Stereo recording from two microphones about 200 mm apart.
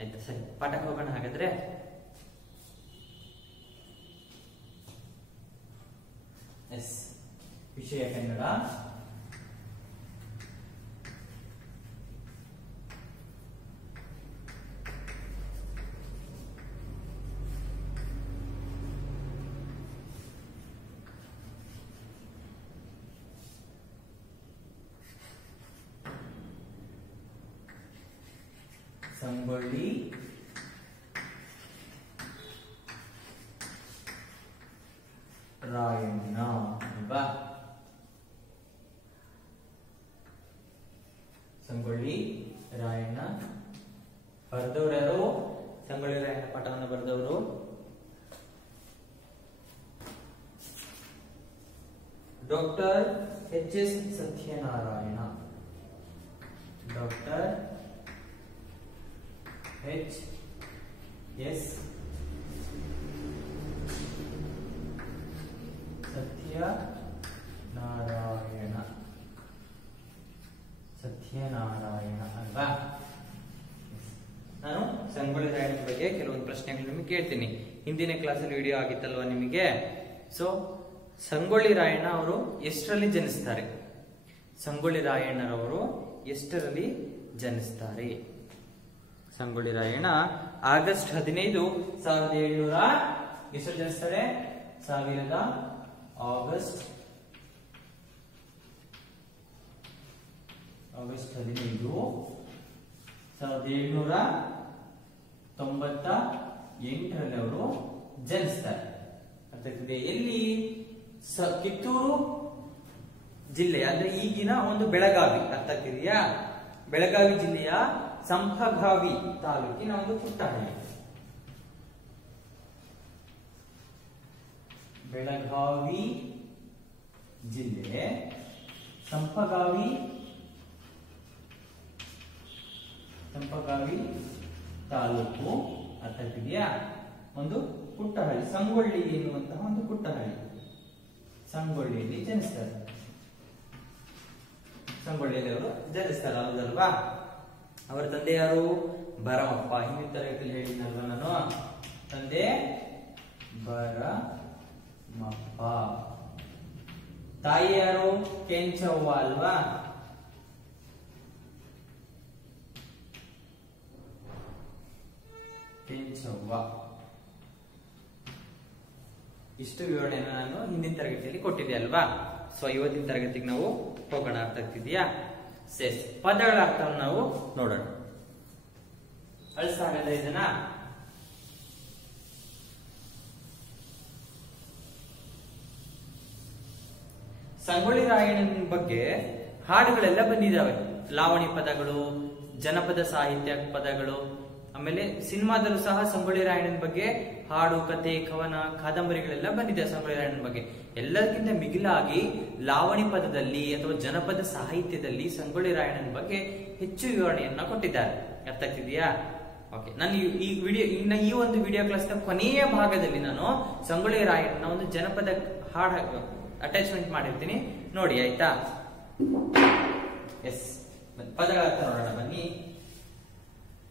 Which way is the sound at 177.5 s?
25° right (ahead or behind).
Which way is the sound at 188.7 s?
5° right (ahead or behind).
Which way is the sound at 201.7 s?
Centre (ahead or behind).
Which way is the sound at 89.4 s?
20° left (ahead or behind).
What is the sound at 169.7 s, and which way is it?
A man's voice, 15° left (ahead or behind).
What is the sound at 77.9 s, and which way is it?
A man's voice, centre (ahead or behind).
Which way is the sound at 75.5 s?
Centre (ahead or behind).